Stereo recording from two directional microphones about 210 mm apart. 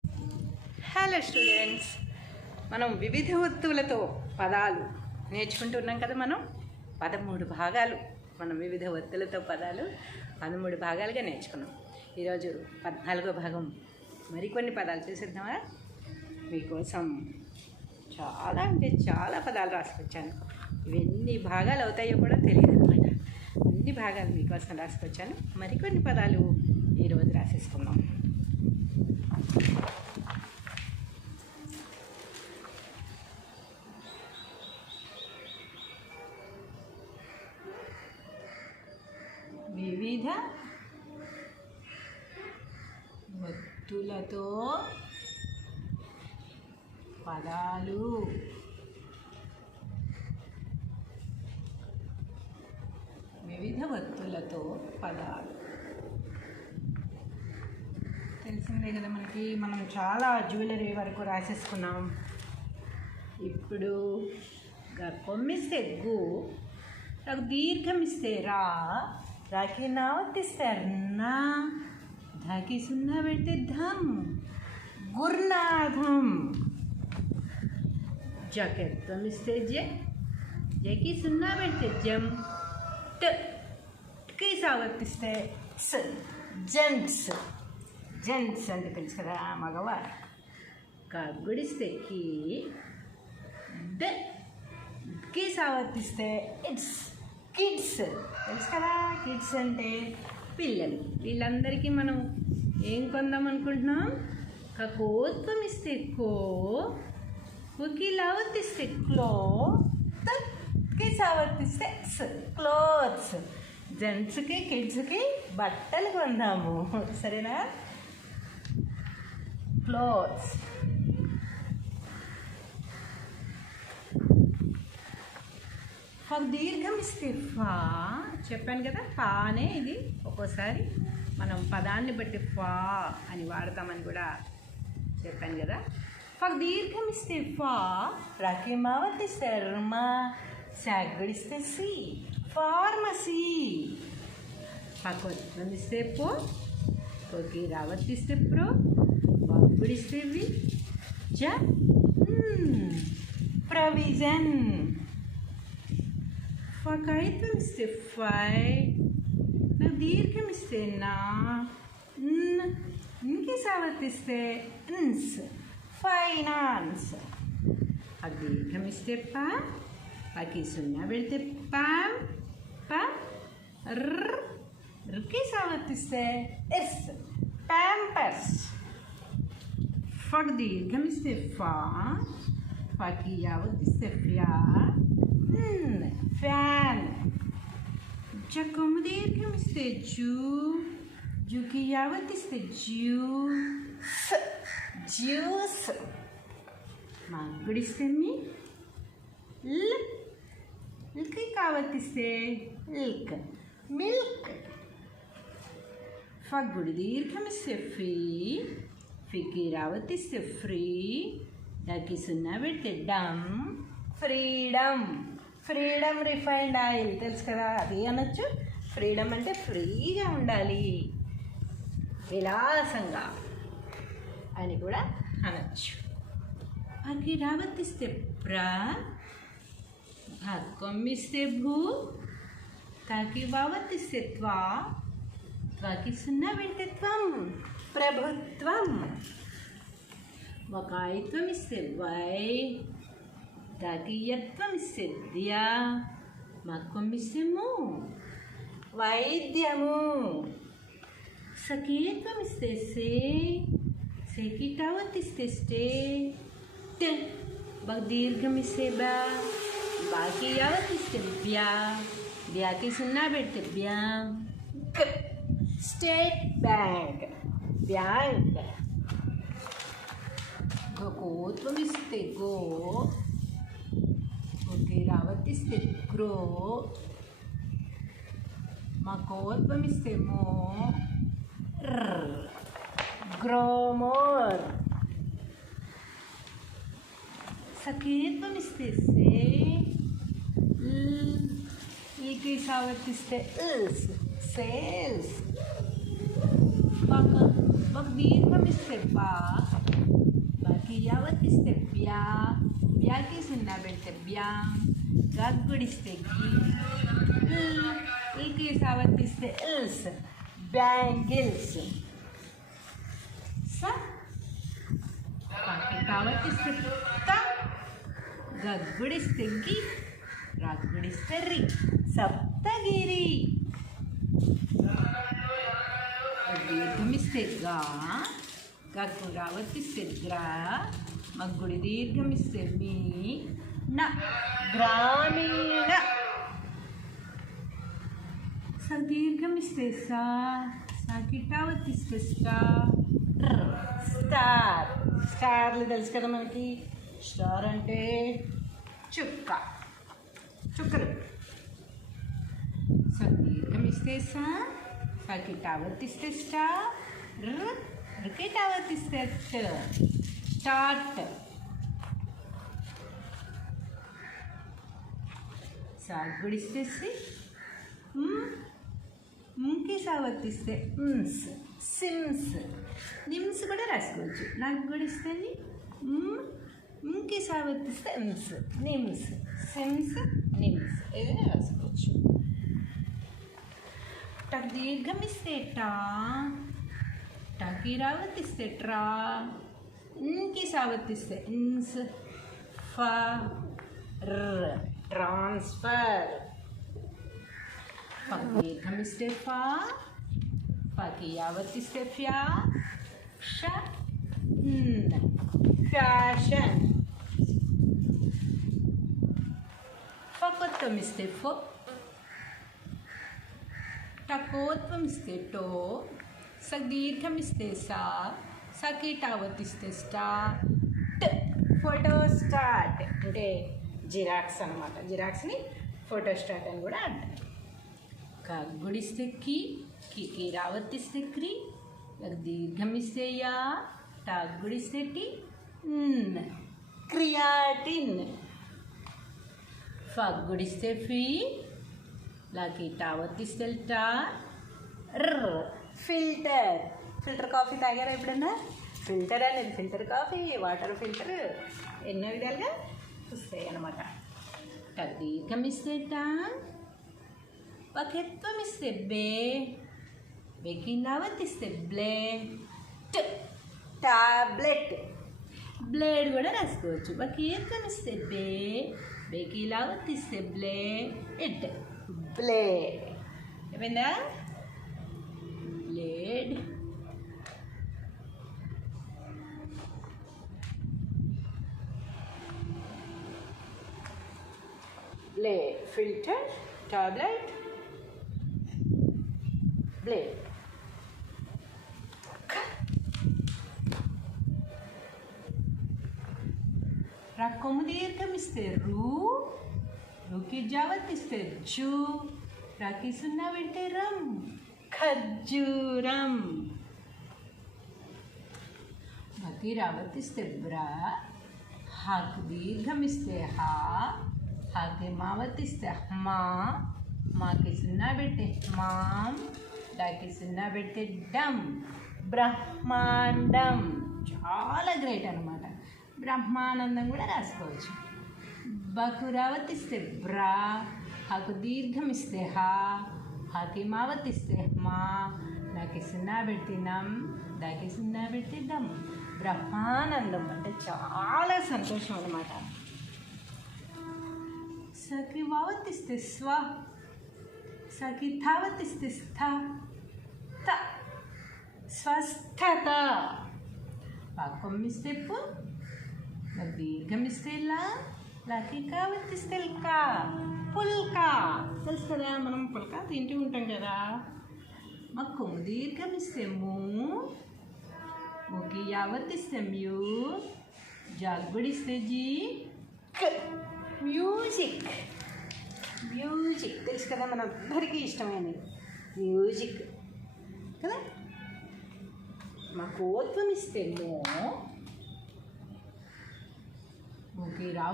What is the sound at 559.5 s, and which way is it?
A woman's voice, 5° left (ahead or behind).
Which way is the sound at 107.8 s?
5° left (ahead or behind).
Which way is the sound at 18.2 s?
5° left (ahead or behind).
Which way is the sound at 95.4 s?
5° left (ahead or behind).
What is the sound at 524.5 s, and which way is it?
A woman's voice, centre (ahead or behind).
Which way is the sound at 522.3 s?
5° left (ahead or behind).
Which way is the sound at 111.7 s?
10° left (ahead or behind).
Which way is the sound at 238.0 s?
15° left (ahead or behind).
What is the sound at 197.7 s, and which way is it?
A woman's voice, 10° left (ahead or behind).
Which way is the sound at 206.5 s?
5° left (ahead or behind).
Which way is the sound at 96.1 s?
10° left (ahead or behind).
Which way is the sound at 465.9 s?
5° left (ahead or behind).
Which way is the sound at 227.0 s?
5° left (ahead or behind).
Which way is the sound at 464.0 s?
15° left (ahead or behind).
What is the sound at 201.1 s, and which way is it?
A woman's voice, 5° left (ahead or behind).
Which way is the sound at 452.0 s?
10° left (ahead or behind).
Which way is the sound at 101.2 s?
5° left (ahead or behind).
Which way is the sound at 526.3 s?
Centre (ahead or behind).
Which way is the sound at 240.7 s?
10° left (ahead or behind).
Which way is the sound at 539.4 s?
5° left (ahead or behind).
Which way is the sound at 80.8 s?
5° left (ahead or behind).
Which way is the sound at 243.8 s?
10° left (ahead or behind).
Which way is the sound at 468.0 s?
5° left (ahead or behind).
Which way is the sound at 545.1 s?
Centre (ahead or behind).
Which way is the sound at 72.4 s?
5° left (ahead or behind).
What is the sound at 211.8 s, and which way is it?
A woman's voice, 5° left (ahead or behind).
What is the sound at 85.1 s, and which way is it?
A woman's voice, 10° left (ahead or behind).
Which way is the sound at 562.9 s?
5° left (ahead or behind).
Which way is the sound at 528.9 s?
Centre (ahead or behind).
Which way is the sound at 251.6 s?
10° left (ahead or behind).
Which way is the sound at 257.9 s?
10° left (ahead or behind).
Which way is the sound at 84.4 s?
5° left (ahead or behind).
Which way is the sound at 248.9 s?
15° left (ahead or behind).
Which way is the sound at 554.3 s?
Centre (ahead or behind).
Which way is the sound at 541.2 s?
5° left (ahead or behind).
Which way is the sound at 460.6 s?
5° left (ahead or behind).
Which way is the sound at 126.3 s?
5° left (ahead or behind).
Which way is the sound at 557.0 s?
Centre (ahead or behind).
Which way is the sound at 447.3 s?
15° left (ahead or behind).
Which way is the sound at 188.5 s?
5° left (ahead or behind).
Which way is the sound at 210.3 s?
5° left (ahead or behind).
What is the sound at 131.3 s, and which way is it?
A woman's voice, 5° left (ahead or behind).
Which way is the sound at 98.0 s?
10° left (ahead or behind).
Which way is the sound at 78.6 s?
5° left (ahead or behind).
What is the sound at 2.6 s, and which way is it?
A woman's voice, centre (ahead or behind).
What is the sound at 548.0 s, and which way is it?
A woman's voice, centre (ahead or behind).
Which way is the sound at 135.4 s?
5° left (ahead or behind).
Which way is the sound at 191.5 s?
10° left (ahead or behind).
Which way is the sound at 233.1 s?
10° left (ahead or behind).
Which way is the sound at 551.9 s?
Centre (ahead or behind).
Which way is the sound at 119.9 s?
10° left (ahead or behind).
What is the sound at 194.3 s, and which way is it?
A woman's voice, 10° left (ahead or behind).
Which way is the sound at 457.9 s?
Centre (ahead or behind).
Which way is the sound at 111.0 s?
10° left (ahead or behind).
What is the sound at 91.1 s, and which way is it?
A woman's voice, 5° left (ahead or behind).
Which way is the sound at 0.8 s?
Centre (ahead or behind).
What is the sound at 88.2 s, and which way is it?
A man's voice, 10° left (ahead or behind).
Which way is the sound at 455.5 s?
5° left (ahead or behind).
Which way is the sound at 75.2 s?
10° left (ahead or behind).